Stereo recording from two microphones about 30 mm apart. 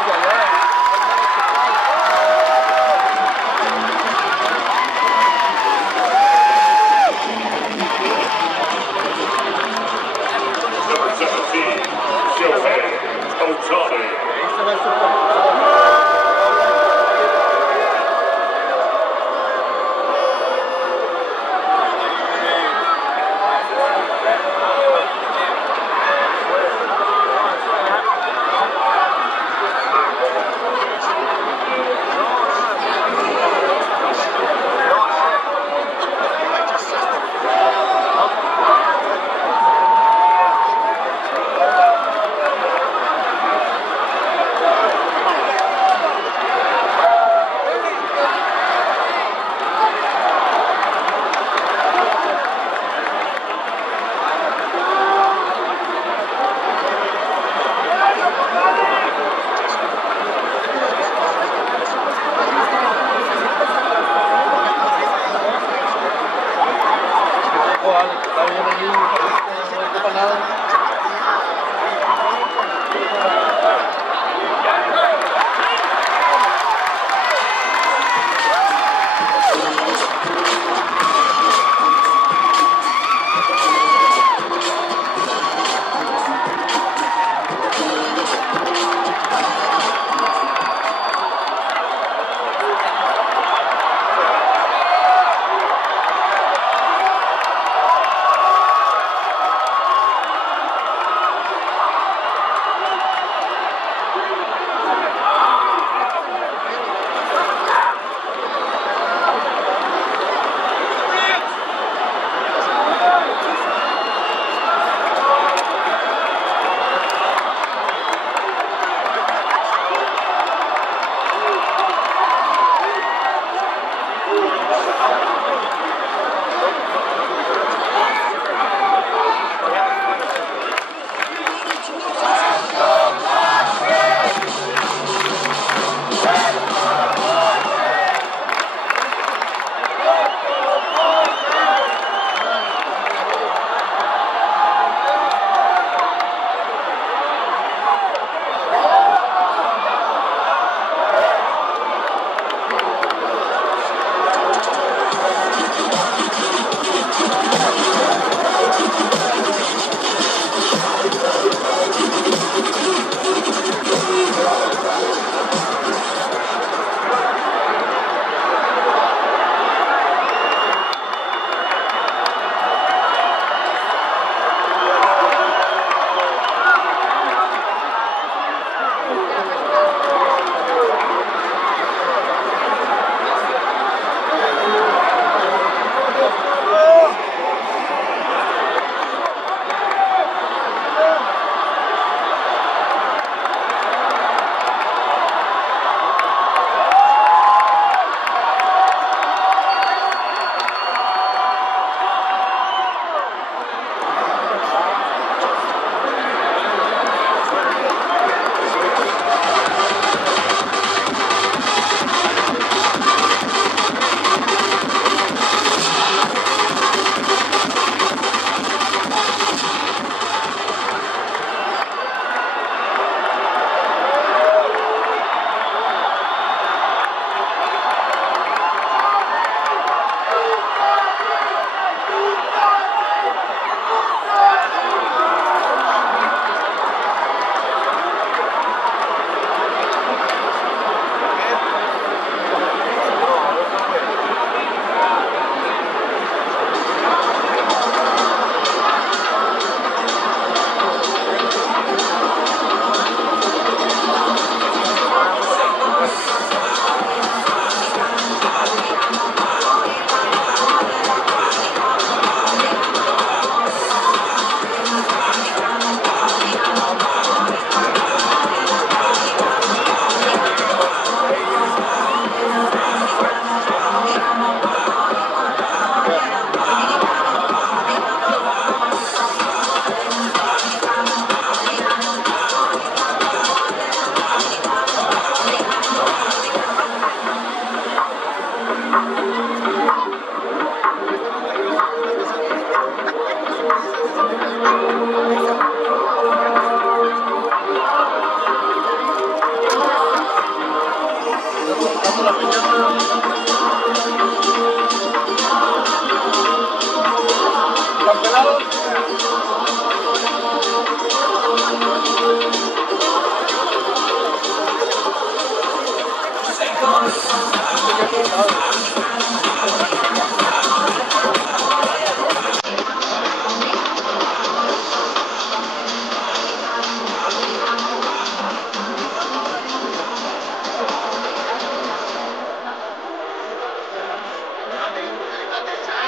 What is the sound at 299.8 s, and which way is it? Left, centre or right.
Music, left.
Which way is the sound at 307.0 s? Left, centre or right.
Left.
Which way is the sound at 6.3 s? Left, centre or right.
Centre.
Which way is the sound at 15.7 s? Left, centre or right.
Centre.